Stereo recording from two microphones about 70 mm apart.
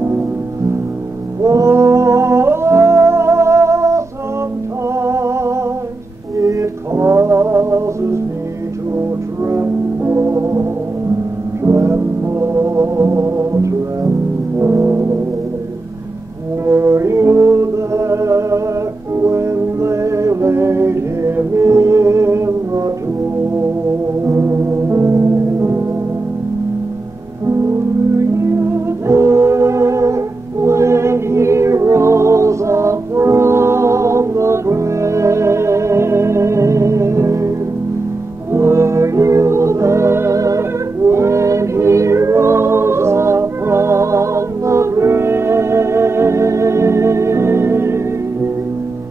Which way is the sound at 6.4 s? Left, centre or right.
Right.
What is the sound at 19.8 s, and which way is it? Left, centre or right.
Music, right.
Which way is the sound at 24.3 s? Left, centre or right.
Right.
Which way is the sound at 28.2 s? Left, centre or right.
Right.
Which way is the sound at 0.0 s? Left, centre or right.
Right.